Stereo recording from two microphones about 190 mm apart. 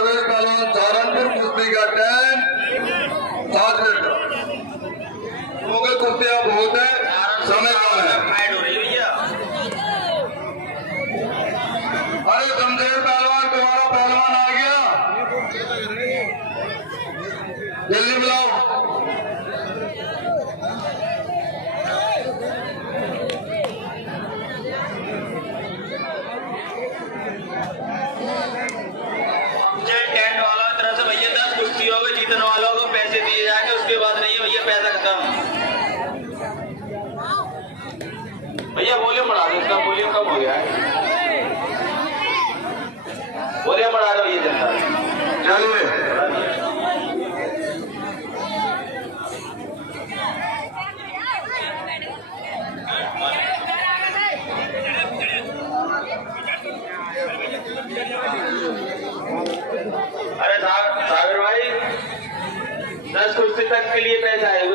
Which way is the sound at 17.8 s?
55° right (ahead or behind).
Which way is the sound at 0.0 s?
60° left (ahead or behind).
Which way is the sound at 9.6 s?
30° left (ahead or behind).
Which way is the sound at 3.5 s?
55° left (ahead or behind).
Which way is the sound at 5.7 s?
55° right (ahead or behind).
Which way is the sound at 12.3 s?
55° right (ahead or behind).